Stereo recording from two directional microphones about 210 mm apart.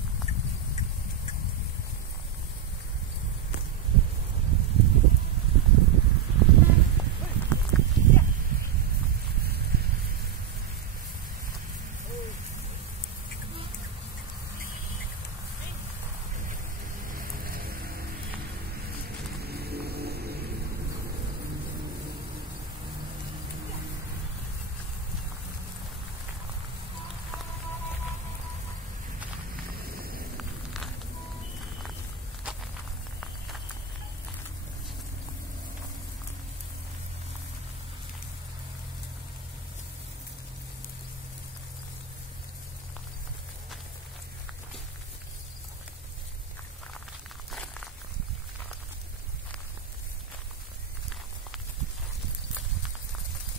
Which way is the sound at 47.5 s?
Centre (ahead or behind).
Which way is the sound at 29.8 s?
45° right (ahead or behind).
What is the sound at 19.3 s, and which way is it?
Music, 50° right (ahead or behind).